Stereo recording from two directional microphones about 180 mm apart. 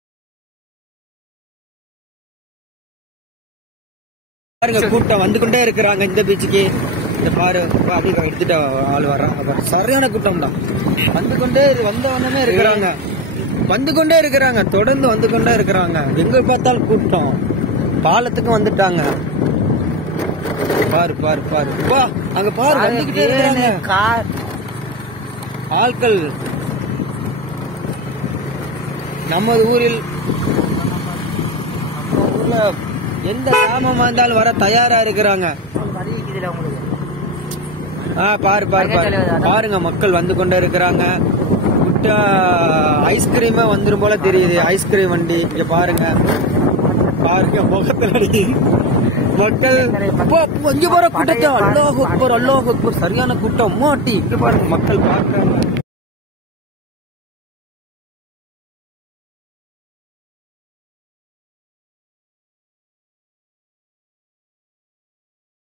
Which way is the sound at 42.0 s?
35° right (ahead or behind).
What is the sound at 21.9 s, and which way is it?
Boat, 45° right (ahead or behind).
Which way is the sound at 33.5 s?
45° right (ahead or behind).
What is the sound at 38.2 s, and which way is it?
Speech, 35° right (ahead or behind).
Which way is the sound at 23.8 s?
5° right (ahead or behind).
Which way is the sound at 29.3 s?
50° right (ahead or behind).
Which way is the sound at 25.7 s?
50° right (ahead or behind).